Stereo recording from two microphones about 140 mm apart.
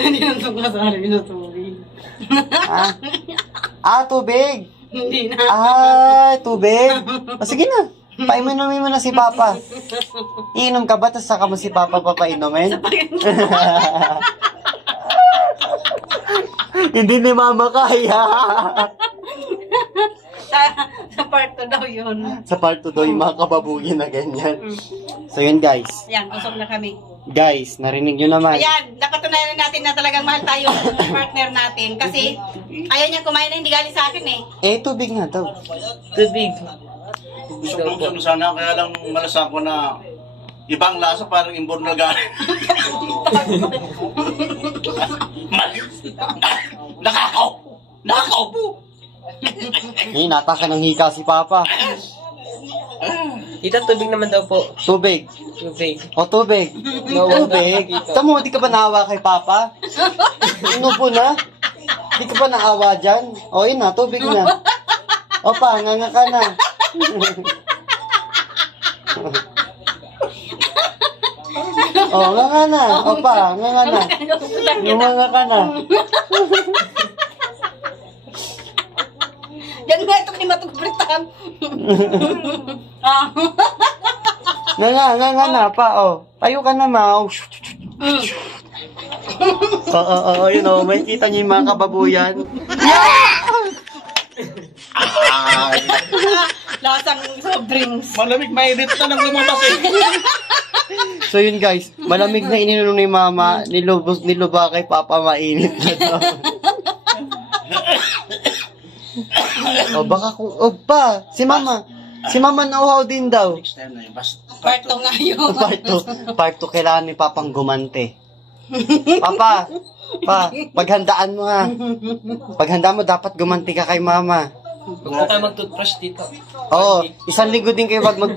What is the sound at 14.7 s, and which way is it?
Laughter, 35° right (ahead or behind).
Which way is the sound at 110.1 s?
30° right (ahead or behind).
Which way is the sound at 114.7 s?
30° right (ahead or behind).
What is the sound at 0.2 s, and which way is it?
A man's voice, 25° right (ahead or behind).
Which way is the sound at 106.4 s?
30° right (ahead or behind).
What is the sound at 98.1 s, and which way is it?
A man's voice, centre (ahead or behind).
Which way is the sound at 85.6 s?
15° right (ahead or behind).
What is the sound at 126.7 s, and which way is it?
Speech, 30° right (ahead or behind).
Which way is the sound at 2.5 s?
30° right (ahead or behind).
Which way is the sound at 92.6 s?
Centre (ahead or behind).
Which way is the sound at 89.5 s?
40° right (ahead or behind).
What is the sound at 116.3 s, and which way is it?
A man's voice, 20° right (ahead or behind).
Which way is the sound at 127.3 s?
10° right (ahead or behind).